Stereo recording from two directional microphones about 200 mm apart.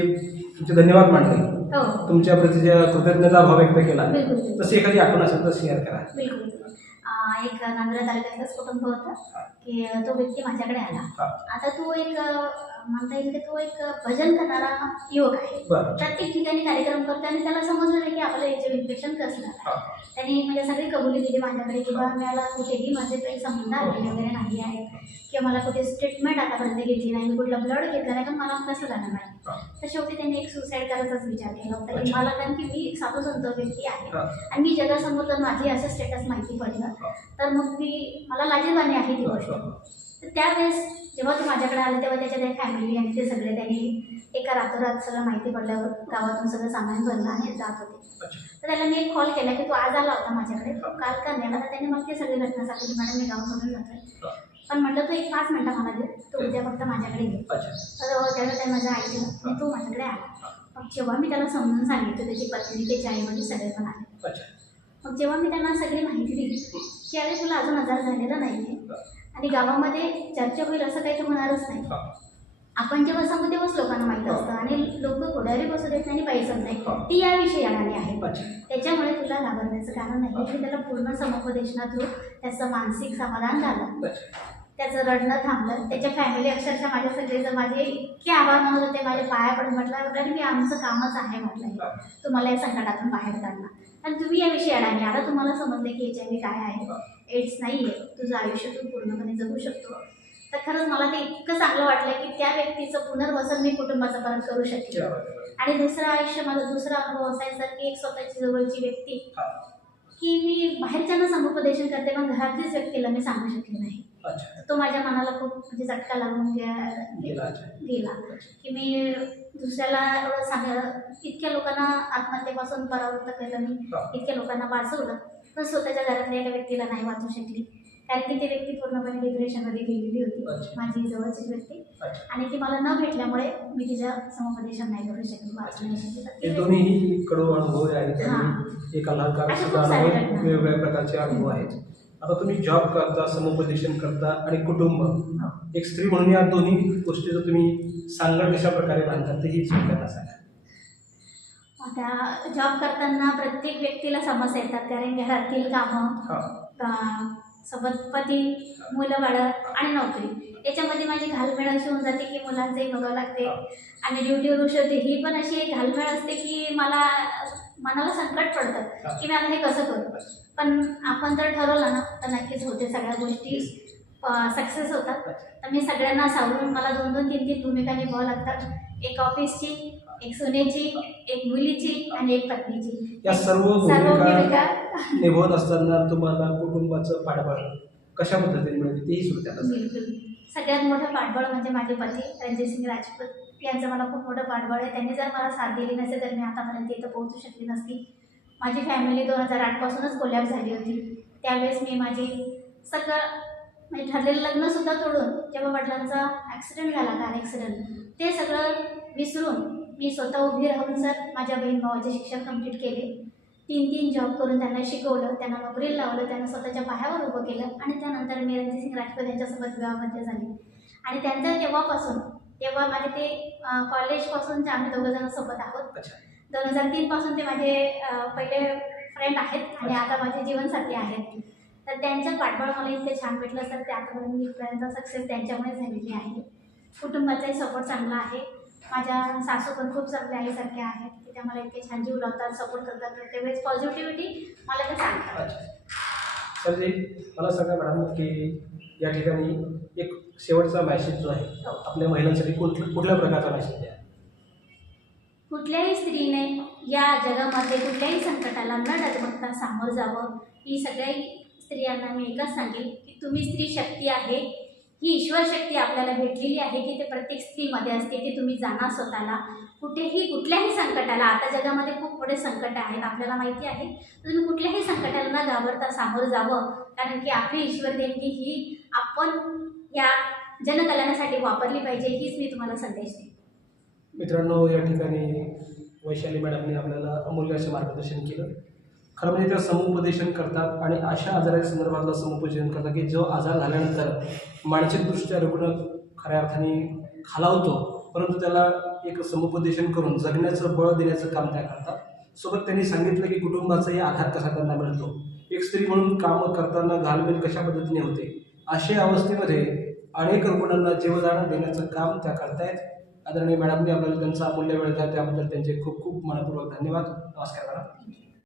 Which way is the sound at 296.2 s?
15° right (ahead or behind).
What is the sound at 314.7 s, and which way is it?
A man's voice, 15° right (ahead or behind).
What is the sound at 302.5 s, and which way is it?
A man's voice, 15° right (ahead or behind).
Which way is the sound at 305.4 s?
15° right (ahead or behind).